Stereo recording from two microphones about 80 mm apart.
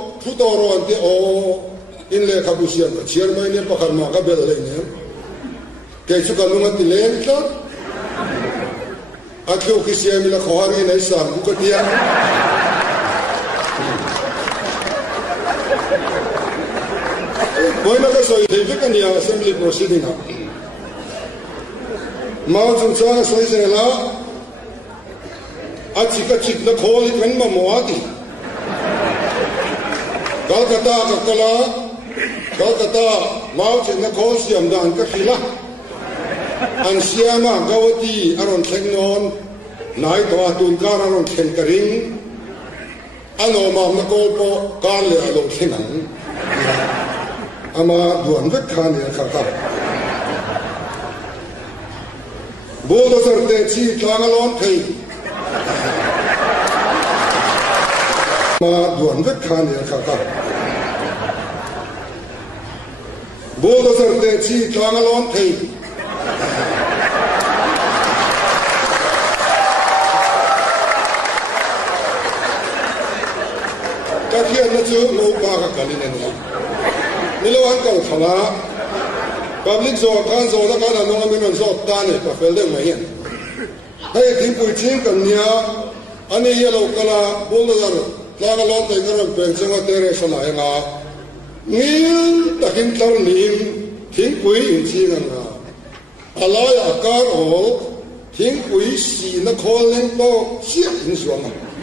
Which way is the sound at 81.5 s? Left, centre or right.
Centre.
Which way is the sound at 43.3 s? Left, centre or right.
Centre.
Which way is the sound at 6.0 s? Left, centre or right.
Centre.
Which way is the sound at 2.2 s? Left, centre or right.
Centre.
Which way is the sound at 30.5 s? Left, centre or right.
Centre.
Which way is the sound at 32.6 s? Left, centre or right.
Centre.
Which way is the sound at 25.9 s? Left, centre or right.
Centre.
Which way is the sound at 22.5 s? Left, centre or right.
Centre.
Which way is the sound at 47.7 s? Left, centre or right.
Centre.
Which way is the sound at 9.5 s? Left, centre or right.
Centre.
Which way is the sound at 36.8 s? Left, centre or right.
Centre.